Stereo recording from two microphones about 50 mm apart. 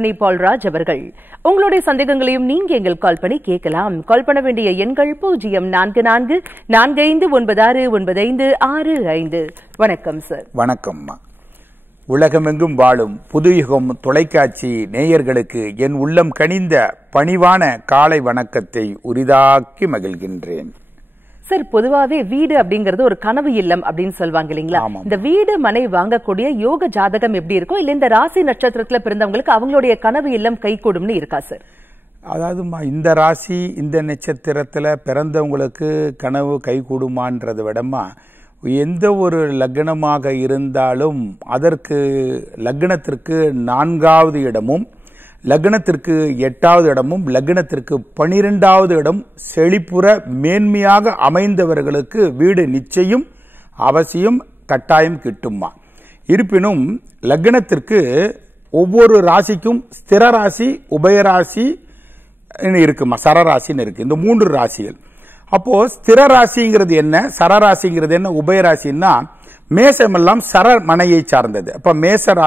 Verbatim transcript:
பால்ராஜ் அவர்கள். உங்களுடைய சந்தேகங்களையும் நீங்க எங்கள் கால் பண்ணி கேட்கலாம். கால் பண்ண வேண்டிய எண்கள் பூஜ்ஜியம் நான்கு நான்கு நான்கு ஐந்து ஒன்பது ஆறு ஒன்பது ஐந்து ஆறு ஐந்து. வணக்கம் சார். வணக்கம். உலகமெங்கும் வாழும் புதுயுகம் தொலைக்காட்சி நேயர்களுக்கு என் உள்ளம் கனிந்த பணிவான காலை வணக்கத்தை உரிதாக்கி மகிழ்கின்றேன். சார், பொதுவாவே வீடு அப்படிங்கறது ஒரு கனவு இல்லம் அப்படின்னு சொல்லுவாங்க இல்லீங்களா? இந்த வீடு மனை வாங்கக்கூடிய யோக ஜாதகம் எப்படி இருக்கும், இல்ல இந்த ராசி நட்சத்திரத்துல பிறந்தவங்களுக்கு அவங்களுடைய கனவு இல்லம் கைகூடும்னு இருக்கா சார்? அதாவது இந்த ராசி இந்த நட்சத்திரத்துல பிறந்தவங்களுக்கு கனவு கைகூடுமான்றதை விடமா எந்த ஒரு லக்னமாக இருந்தாலும் அதற்கு லக்னத்திற்கு நான்காவது இடமும் லக்னத்திற்கு எட்டாவது இடமும் லக்னத்திற்கு பனிரெண்டாவது இடம் செழிப்புற மேன்மையாக அமைந்தவர்களுக்கு வீடு நிச்சயம் அவசியம் கட்டாயம் கிட்டுமா. இருப்பினும் லக்னத்திற்கு ஒவ்வொரு ராசிக்கும் ஸ்திர ராசி உபயராசி இருக்குமா, சரராசின்னு இருக்கு. இந்த மூன்று ராசிகள். அப்போ ஸ்திர ராசிங்கிறது என்ன, சரராசிங்கிறது என்ன, உபயராசின்னா மேசமெல்லாம் சர மனையை சார்ந்தது. அப்ப மேச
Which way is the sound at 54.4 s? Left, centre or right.
Right.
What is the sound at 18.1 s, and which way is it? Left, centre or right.
A woman's voice, right.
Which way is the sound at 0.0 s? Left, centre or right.
Right.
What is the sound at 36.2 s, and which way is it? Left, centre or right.
A man's voice, right.